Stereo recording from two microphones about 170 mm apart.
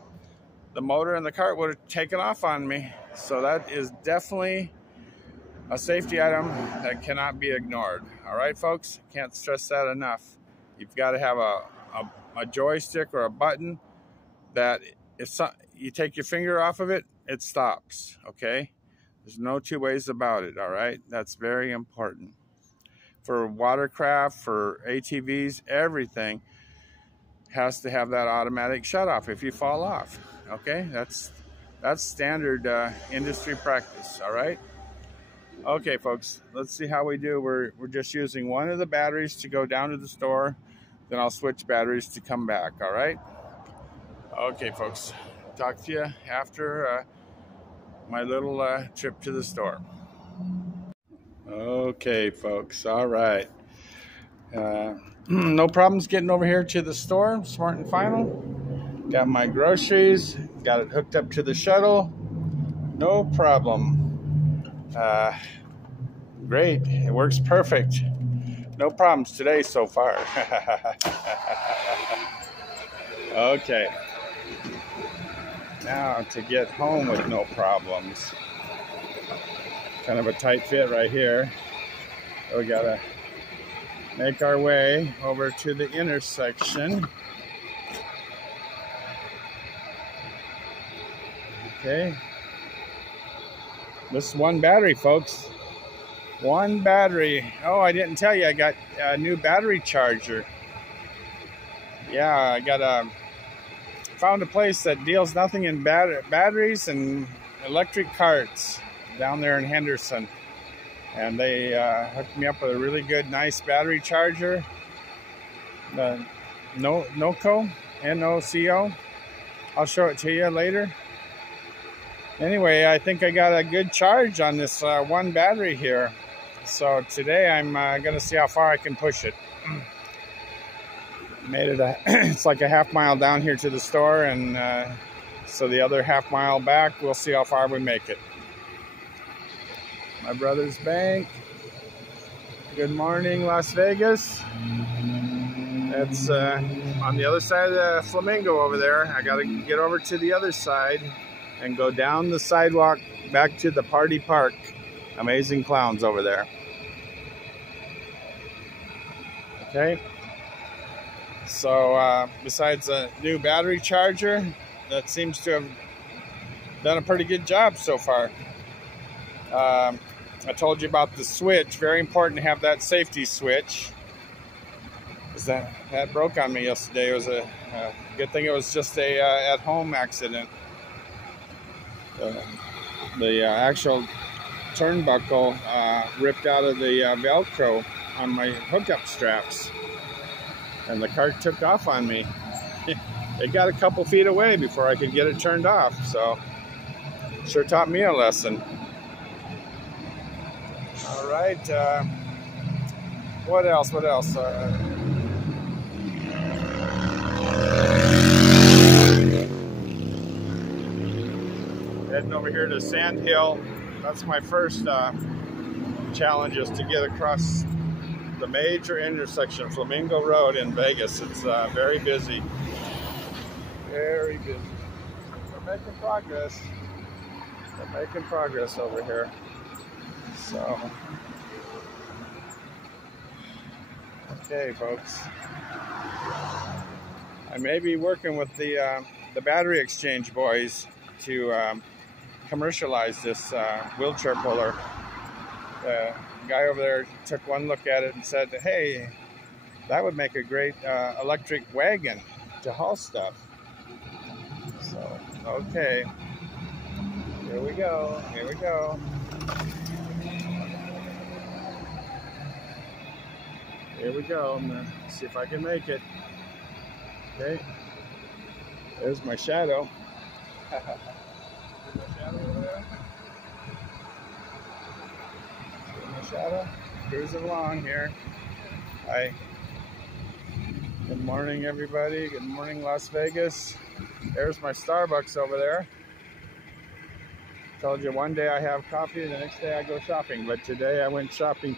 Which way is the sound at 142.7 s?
10° right (ahead or behind).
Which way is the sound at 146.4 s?
Centre (ahead or behind).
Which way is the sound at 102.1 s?
5° right (ahead or behind).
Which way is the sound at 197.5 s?
5° right (ahead or behind).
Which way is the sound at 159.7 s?
Centre (ahead or behind).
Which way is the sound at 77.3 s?
20° right (ahead or behind).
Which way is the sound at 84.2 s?
25° right (ahead or behind).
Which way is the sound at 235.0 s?
10° right (ahead or behind).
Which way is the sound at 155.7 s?
15° right (ahead or behind).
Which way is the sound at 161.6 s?
Centre (ahead or behind).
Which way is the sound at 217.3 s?
20° right (ahead or behind).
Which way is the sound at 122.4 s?
10° right (ahead or behind).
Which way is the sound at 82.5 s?
35° right (ahead or behind).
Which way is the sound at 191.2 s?
30° right (ahead or behind).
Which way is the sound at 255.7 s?
15° right (ahead or behind).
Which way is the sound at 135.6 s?
15° right (ahead or behind).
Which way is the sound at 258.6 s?
20° right (ahead or behind).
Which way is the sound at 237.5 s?
10° right (ahead or behind).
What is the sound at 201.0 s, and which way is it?
Speech, 5° left (ahead or behind).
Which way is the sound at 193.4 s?
35° right (ahead or behind).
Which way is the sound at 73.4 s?
5° right (ahead or behind).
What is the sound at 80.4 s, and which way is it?
Speech, 35° right (ahead or behind).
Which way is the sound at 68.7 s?
10° right (ahead or behind).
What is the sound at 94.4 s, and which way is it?
Speech, 50° right (ahead or behind).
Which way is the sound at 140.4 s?
10° right (ahead or behind).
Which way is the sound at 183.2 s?
35° right (ahead or behind).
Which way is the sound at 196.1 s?
20° right (ahead or behind).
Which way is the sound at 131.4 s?
20° right (ahead or behind).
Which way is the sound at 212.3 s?
30° right (ahead or behind).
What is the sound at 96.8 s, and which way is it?
Speech, centre (ahead or behind).